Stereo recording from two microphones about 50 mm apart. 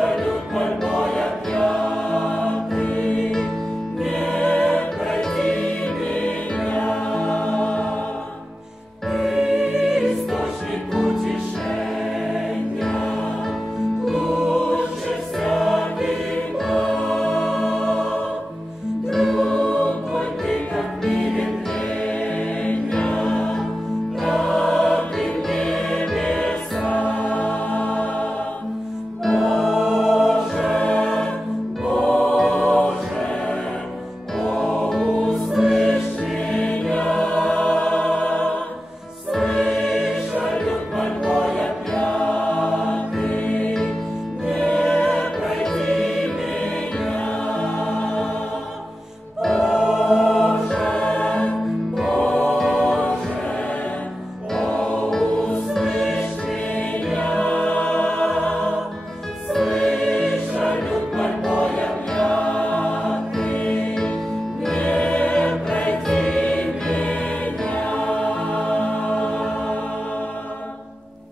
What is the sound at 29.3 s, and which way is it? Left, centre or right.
Music, centre.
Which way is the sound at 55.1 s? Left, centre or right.
Centre.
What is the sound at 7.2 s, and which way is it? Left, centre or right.
Choir, centre.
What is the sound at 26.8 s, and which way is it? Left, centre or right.
Music, left.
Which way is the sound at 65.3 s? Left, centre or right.
Centre.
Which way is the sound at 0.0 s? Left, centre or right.
Centre.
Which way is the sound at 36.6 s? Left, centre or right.
Left.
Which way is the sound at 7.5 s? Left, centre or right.
Centre.